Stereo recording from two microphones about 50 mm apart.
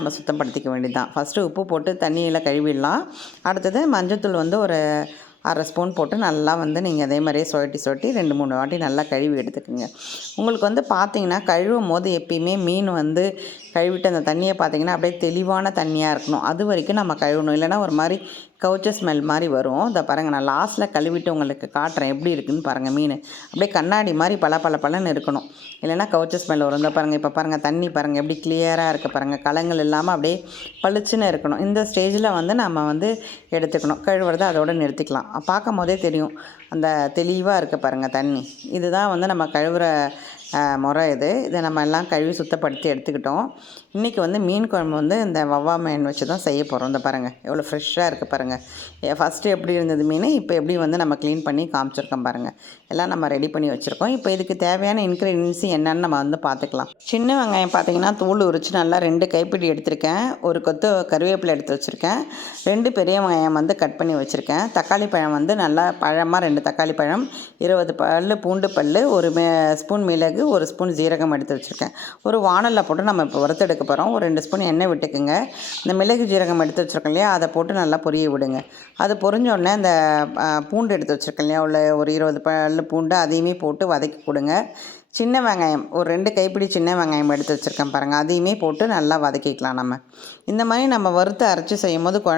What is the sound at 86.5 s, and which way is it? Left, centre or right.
Speech, left.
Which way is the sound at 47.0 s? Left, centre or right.
Left.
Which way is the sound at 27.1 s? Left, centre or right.
Left.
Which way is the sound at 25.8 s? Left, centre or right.
Left.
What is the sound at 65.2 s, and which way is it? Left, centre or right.
Speech, left.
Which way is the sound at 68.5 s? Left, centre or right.
Left.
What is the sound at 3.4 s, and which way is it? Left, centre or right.
Speech, left.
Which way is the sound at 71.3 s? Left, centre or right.
Left.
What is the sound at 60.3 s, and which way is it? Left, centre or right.
A woman's voice, left.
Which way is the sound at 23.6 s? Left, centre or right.
Left.